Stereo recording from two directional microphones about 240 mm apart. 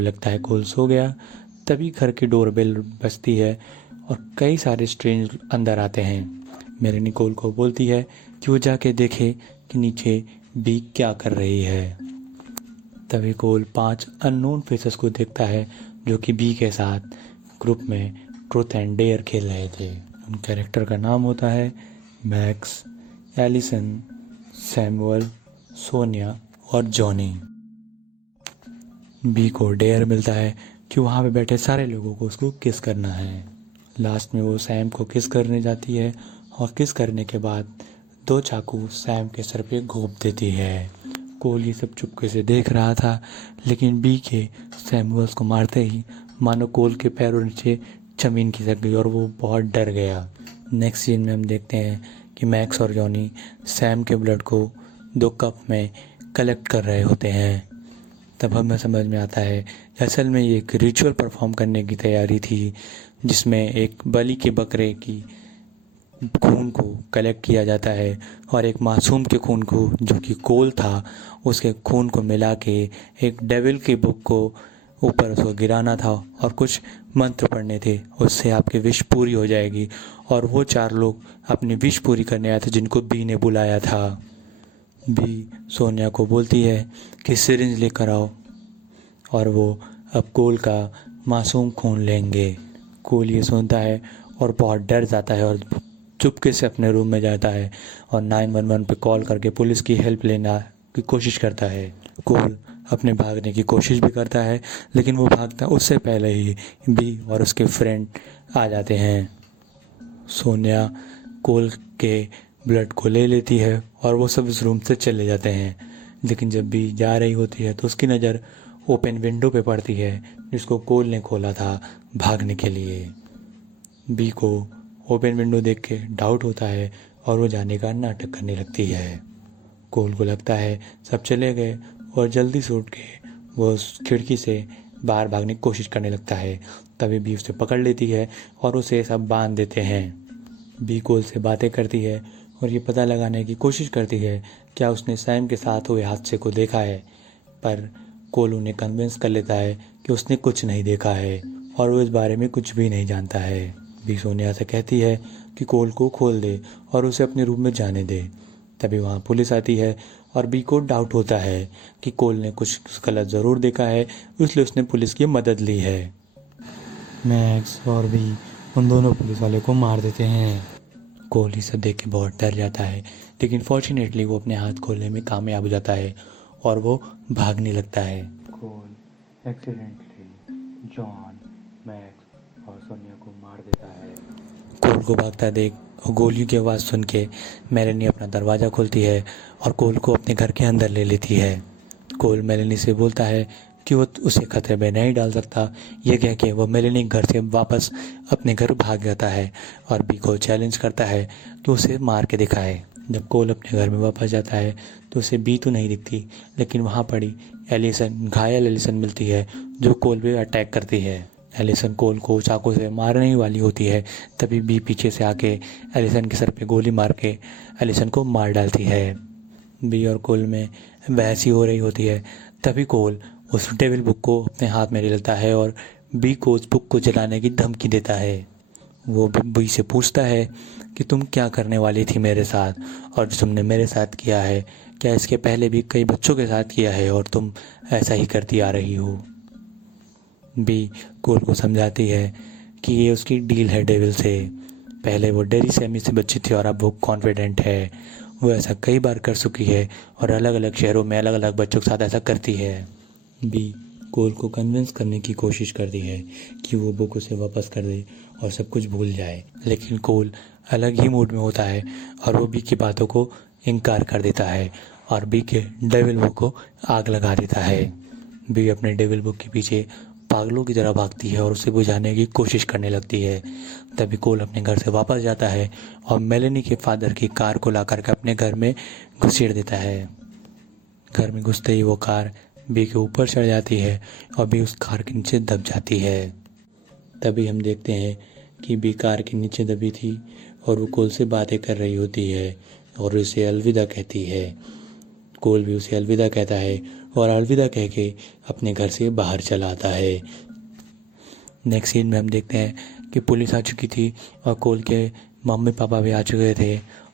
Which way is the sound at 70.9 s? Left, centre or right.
Right.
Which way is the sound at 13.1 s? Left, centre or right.
Right.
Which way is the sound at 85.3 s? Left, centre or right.
Right.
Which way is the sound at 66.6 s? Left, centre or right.
Right.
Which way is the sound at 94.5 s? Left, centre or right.
Right.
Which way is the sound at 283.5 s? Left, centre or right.
Right.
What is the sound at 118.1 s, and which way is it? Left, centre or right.
Speech, right.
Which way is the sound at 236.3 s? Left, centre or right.
Right.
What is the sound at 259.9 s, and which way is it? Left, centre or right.
Speech, right.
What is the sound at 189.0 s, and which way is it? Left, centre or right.
Speech, right.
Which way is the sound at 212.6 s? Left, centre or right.
Right.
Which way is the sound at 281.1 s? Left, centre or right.
Right.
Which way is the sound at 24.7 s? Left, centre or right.
Right.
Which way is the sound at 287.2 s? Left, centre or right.
Right.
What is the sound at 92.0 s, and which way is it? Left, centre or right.
Speech, right.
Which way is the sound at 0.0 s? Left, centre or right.
Right.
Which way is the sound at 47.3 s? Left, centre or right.
Right.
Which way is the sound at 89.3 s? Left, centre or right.
Right.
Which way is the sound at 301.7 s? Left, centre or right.
Right.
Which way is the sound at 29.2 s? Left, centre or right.
Right.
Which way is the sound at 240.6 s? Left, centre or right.
Right.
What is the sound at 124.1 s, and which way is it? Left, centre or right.
Speech, right.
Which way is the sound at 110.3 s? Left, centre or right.
Right.